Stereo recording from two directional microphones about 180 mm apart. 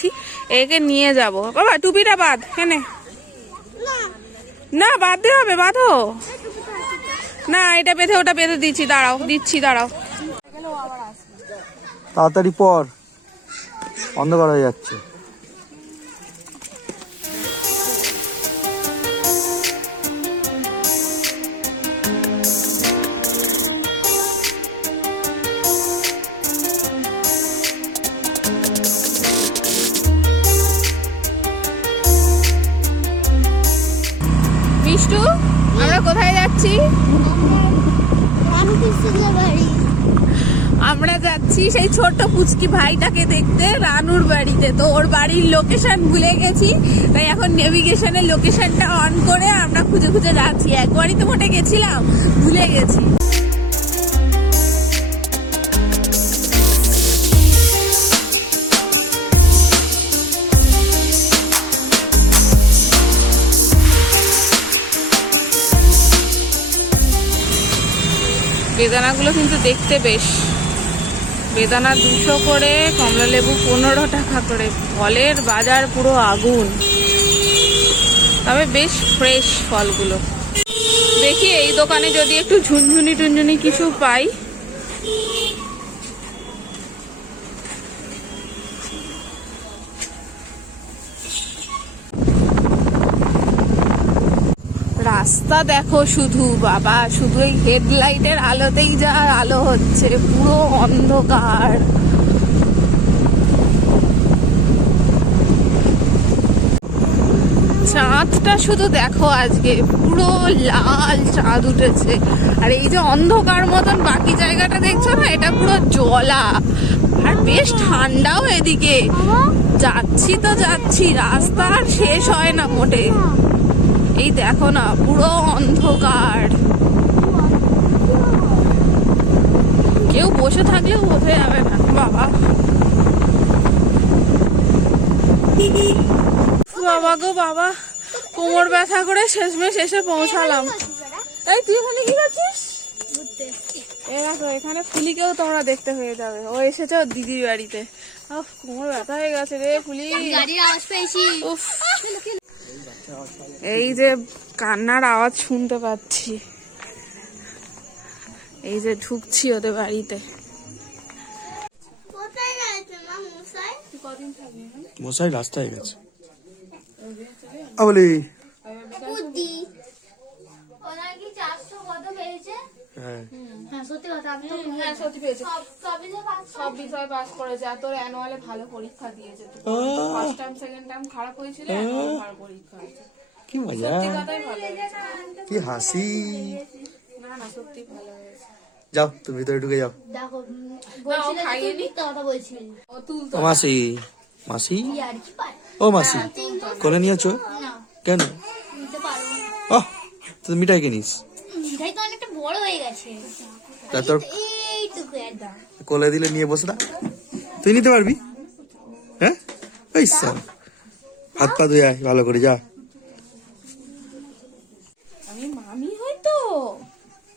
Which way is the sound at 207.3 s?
60° left (ahead or behind).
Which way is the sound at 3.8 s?
20° left (ahead or behind).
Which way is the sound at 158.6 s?
10° left (ahead or behind).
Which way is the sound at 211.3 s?
60° left (ahead or behind).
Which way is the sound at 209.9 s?
65° left (ahead or behind).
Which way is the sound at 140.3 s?
20° right (ahead or behind).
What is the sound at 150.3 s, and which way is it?
A child's voice, 50° left (ahead or behind).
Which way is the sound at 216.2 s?
5° left (ahead or behind).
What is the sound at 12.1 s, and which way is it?
Speech, 20° left (ahead or behind).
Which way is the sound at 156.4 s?
10° left (ahead or behind).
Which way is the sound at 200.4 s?
35° left (ahead or behind).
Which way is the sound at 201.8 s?
Centre (ahead or behind).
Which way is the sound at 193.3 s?
30° left (ahead or behind).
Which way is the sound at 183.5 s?
30° left (ahead or behind).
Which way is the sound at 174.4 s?
40° left (ahead or behind).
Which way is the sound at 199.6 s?
35° left (ahead or behind).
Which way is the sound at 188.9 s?
20° left (ahead or behind).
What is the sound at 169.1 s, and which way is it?
A child's voice, 50° left (ahead or behind).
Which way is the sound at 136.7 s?
5° left (ahead or behind).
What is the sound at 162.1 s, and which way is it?
Child singing, 65° left (ahead or behind).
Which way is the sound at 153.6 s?
15° left (ahead or behind).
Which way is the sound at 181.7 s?
35° left (ahead or behind).